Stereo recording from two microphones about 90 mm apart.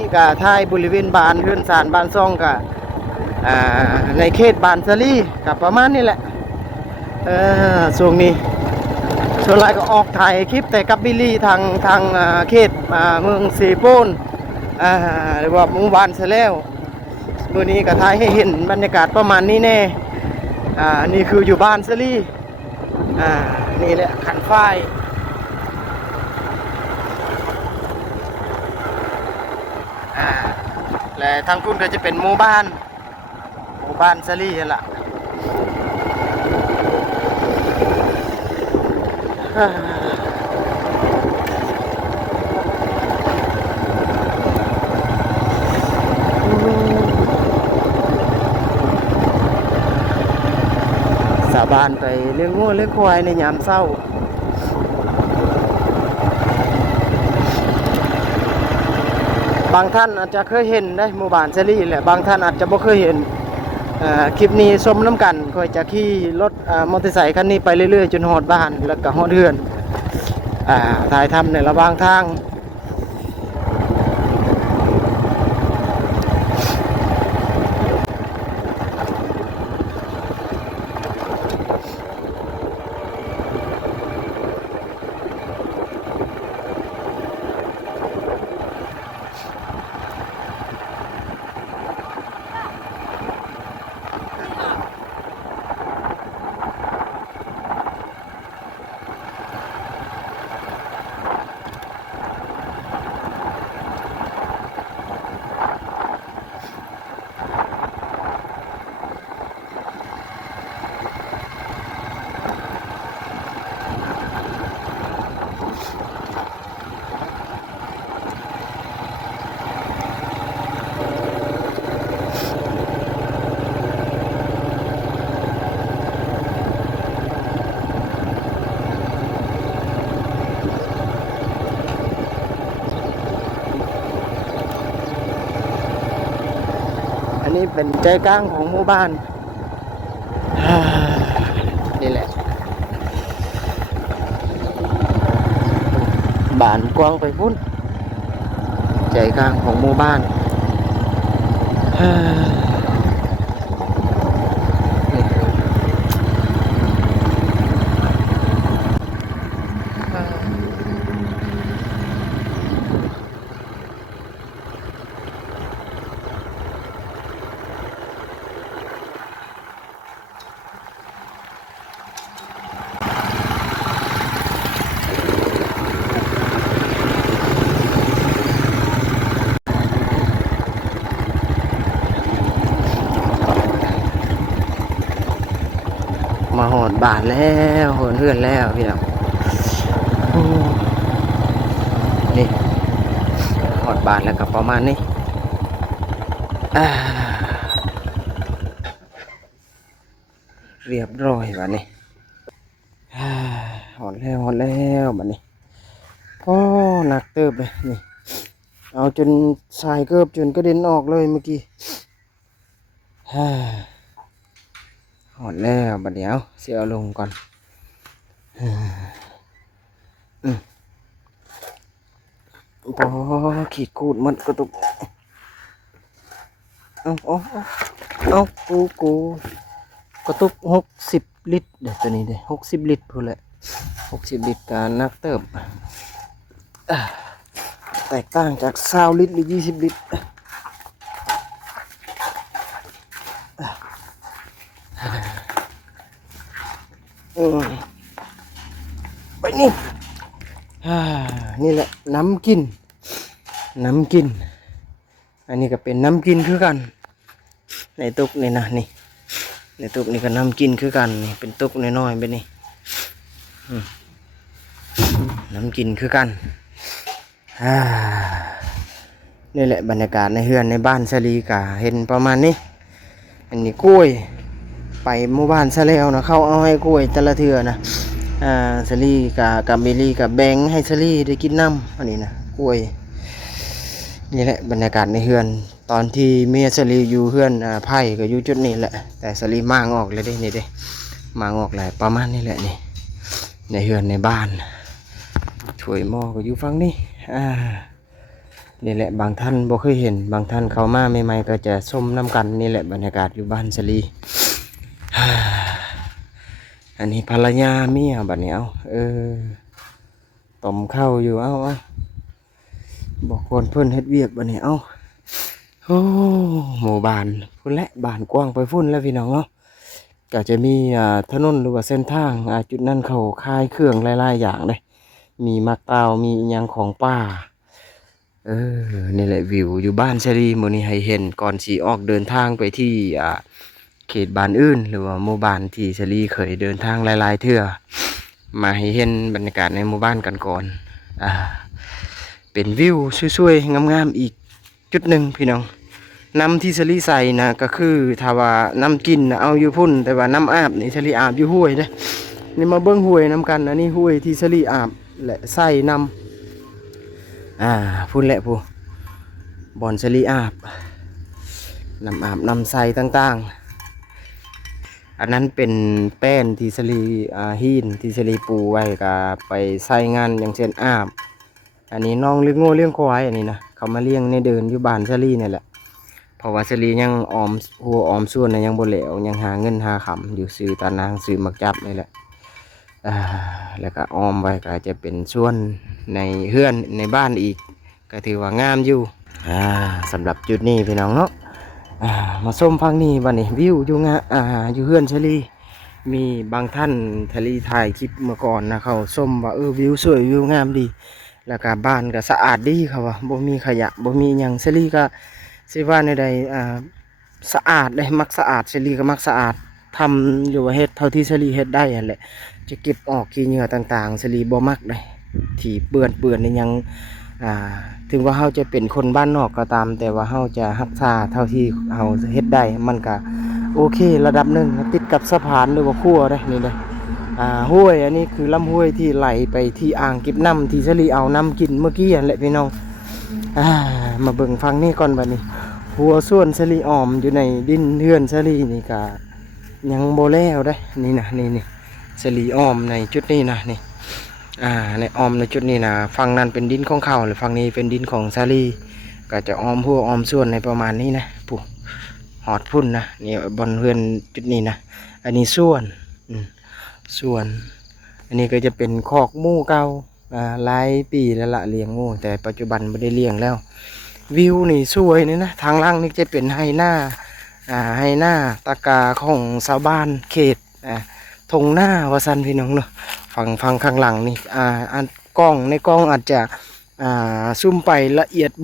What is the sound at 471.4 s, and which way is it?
Speech, 50° right (ahead or behind).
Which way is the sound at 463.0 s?
55° right (ahead or behind).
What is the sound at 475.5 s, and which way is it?
Speech, 15° right (ahead or behind).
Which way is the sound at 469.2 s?
50° right (ahead or behind).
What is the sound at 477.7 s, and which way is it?
Speech, 10° right (ahead or behind).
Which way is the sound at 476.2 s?
35° right (ahead or behind).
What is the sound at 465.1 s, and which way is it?
Speech, 35° right (ahead or behind).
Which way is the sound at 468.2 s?
25° right (ahead or behind).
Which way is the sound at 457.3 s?
55° right (ahead or behind).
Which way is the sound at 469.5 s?
35° right (ahead or behind).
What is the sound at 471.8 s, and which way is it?
Speech, 30° right (ahead or behind).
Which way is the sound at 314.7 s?
20° left (ahead or behind).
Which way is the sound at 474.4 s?
50° right (ahead or behind).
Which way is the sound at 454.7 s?
30° right (ahead or behind).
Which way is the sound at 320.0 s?
25° left (ahead or behind).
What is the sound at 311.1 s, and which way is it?
Speech, 30° left (ahead or behind).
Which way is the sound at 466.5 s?
45° right (ahead or behind).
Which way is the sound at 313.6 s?
40° left (ahead or behind).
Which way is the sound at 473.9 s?
40° right (ahead or behind).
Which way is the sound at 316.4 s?
20° left (ahead or behind).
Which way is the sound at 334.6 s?
25° right (ahead or behind).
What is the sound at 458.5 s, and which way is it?
Speech, 30° right (ahead or behind).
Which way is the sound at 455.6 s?
30° right (ahead or behind).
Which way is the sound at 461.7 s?
20° right (ahead or behind).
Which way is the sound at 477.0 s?
50° right (ahead or behind).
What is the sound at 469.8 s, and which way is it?
Speech, 25° right (ahead or behind).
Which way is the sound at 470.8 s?
40° right (ahead or behind).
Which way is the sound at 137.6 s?
40° right (ahead or behind).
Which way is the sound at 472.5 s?
5° right (ahead or behind).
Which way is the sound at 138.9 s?
25° right (ahead or behind).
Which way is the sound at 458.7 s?
5° right (ahead or behind).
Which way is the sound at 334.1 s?
15° right (ahead or behind).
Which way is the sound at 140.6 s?
5° right (ahead or behind).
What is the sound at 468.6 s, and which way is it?
Speech, 40° right (ahead or behind).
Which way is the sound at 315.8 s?
20° left (ahead or behind).